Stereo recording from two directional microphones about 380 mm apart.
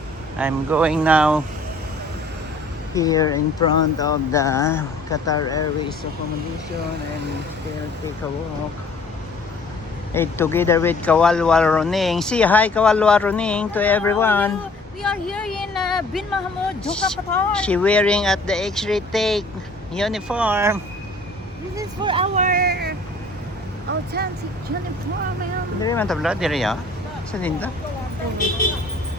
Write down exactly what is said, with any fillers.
I'm going now here in front of the Qatar Airways accommodation and we'll take a walk. Hey, together with Kawalwa Roning. Say hi Kawalwa Roning to everyone. Hello. We are here in uh, Bin Mahmoud, Joka, Qatar. She wearing at the X-ray take uniform. This is for our authentic uniform. Dari man tabla diri ya? Sa dinta?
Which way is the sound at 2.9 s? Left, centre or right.
Centre.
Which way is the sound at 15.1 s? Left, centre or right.
Centre.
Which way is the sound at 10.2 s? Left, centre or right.
Centre.